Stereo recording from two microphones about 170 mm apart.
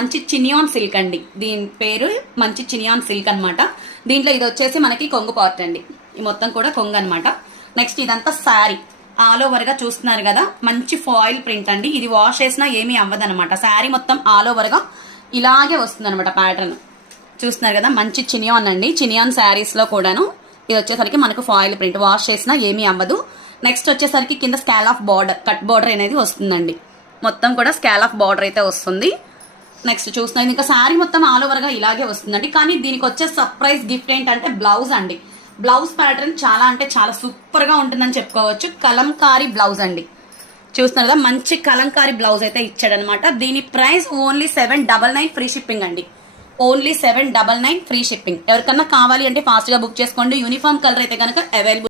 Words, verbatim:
మంచి చినియాన్ సిల్క్ అండి, దీని పేరు మంచి చినియాన్ సిల్క్ అనమాట. దీంట్లో ఇది వచ్చేసి మనకి కొంగు పార్ట్ అండి, ఈ మొత్తం కూడా కొంగు అనమాట. నెక్స్ట్ ఇదంతా శారీ ఆల్ ఓవర్ గా చూస్తున్నారు కదా, మంచి ఫాయిల్ ప్రింట్ అండి. ఇది వాష్ చేసినా ఏమీ అవ్వదు అనమాట. శారీ మొత్తం ఆల్ ఓవర్ గా ఇలాగే వస్తుంది అనమాట ప్యాటర్న్. చూస్తున్నారు కదా, మంచి చినియాన్ అండి. చినియాన్ శారీస్ లో కూడాను ఇది వచ్చేసరికి మనకు ఫాయిల్ ప్రింట్, వాష్ చేసినా ఏమీ అవ్వదు. నెక్స్ట్ వచ్చేసరికి కింద స్కాల్ ఆఫ్ బార్డర్, కట్ బార్డర్ అనేది వస్తుందండి. మొత్తం కూడా స్కాల్ ఆఫ్ బార్డర్ అయితే వస్తుంది. నెక్స్ట్ చూస్తున్నారు, ఇంకా శారీ మొత్తం ఆల్ ఓవర్ గా ఇలాగే వస్తుందండి. కానీ దీనికి వచ్చే సర్ప్రైజ్ గిఫ్ట్ ఏంటంటే బ్లౌజ్ అండి. బ్లౌజ్ ప్యాటర్న్ చాలా అంటే చాలా సూపర్ గా ఉంటుందని చెప్పుకోవచ్చు. కలంకారీ బ్లౌజ్ అండి. చూస్తున్నారు కదా, మంచి కలంకారీ బ్లౌజ్ అయితే ఇచ్చాడనమాట. దీని price only seven double nine free shipping అండి. Only seven double nine free shipping. ఎవరికన్నా కావాలి అంటే ఫాస్ట్ గా బుక్ చేసుకోండి. యూనిఫామ్ కలర్ అయితే కనుక అవైలబుల్.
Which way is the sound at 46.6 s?
35° right (ahead or behind).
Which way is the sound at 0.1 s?
40° right (ahead or behind).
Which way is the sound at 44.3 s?
15° right (ahead or behind).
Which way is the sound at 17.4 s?
50° right (ahead or behind).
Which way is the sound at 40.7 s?
5° right (ahead or behind).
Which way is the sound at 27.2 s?
5° right (ahead or behind).